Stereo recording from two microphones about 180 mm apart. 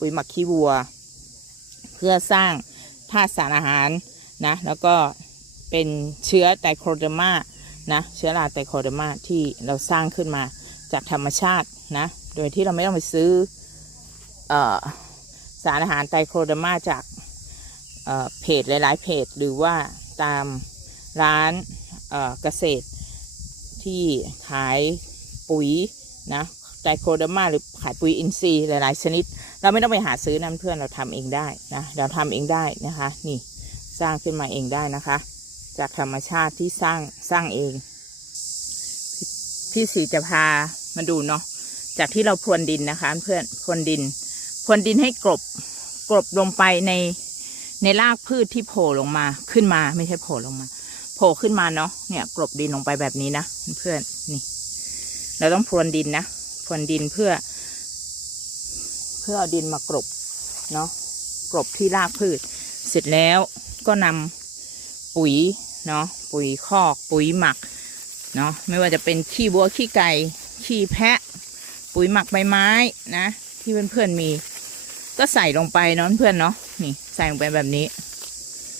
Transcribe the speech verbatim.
ปุ๋ยหมักขี้วัวเพื่อสร้างธาตุสารอาหารนะแล้วก็เป็นเชื้อไตโคเดอร์มานะเชื้อราไตโคเดอร์มาที่เราสร้างขึ้นมาจากธรรมชาตินะโดยที่เราไม่ต้องไปซื้อเอ่อสารอาหารไตโคเดอร์มาจากเอ่อเพจหลายๆเพจหรือว่าตามร้านเอ่อเกษตรที่ขายปุ๋ยนะไตโคเดอร์มาหรือขายปุ๋ยอินทรีย์หลายๆชนิดเราไม่ต้องไปหาซื้อนะเพื่อนเราทำเองได้นะเราทำเองได้นะคะนี่สร้างขึ้นมาเองได้นะคะจากธรรมชาติที่สร้างสร้างเองพี่สีจะพามาดูเนาะจากที่เราพรวนดินนะคะเพื่อนพรวนดินพรวนดินให้กลบกลบลงไปในในรากพืชที่โผล่ลงมาขึ้นมาไม่ใช่โผล่ลงมาโผล่ขึ้นมาเนาะเนี่ยกลบดินลงไปแบบนี้นะเพื่อนนี่เราต้องพรวนดินนะพรวนดินเพื่อเพื่อเอาดินมากลบเนาะกลบที่รากพืชเสร็จแล้วก็นำปุ๋ยเนาะปุ๋ยคอกปุ๋ยหมักเนาะไม่ว่าจะเป็นขี้วัวขี้ไก่ขี้แพะปุ๋ยหมักใบไม้นะที่เพื่อนๆมีก็ใส่ลงไปเนาะเพื่อนเนาะนี่ใส่ลงไปแบบนี้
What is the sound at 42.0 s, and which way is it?
Speech, centre (ahead or behind).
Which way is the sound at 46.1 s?
10° left (ahead or behind).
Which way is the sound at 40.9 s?
30° right (ahead or behind).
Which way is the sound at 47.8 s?
50° right (ahead or behind).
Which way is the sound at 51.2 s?
30° right (ahead or behind).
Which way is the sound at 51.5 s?
10° right (ahead or behind).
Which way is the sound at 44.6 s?
5° right (ahead or behind).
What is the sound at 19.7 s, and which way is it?
Speech, 25° right (ahead or behind).